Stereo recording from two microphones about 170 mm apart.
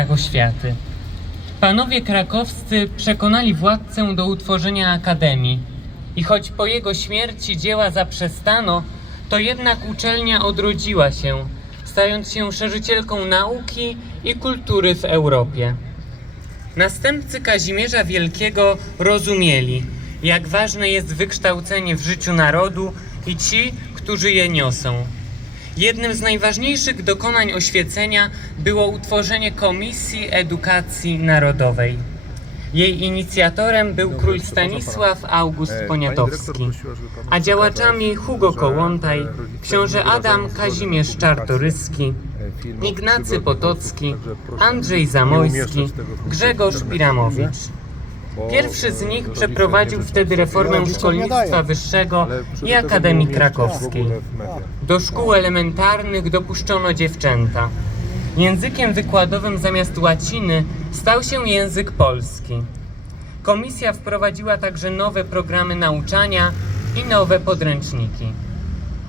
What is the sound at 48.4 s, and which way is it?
Speech, 20° left (ahead or behind).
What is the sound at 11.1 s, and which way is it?
Speech, 60° right (ahead or behind).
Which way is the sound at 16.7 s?
90° right.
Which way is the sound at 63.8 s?
60° right (ahead or behind).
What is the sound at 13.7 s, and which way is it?
Speech, 60° right (ahead or behind).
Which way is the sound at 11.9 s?
70° right (ahead or behind).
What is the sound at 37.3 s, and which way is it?
Speech, 50° right (ahead or behind).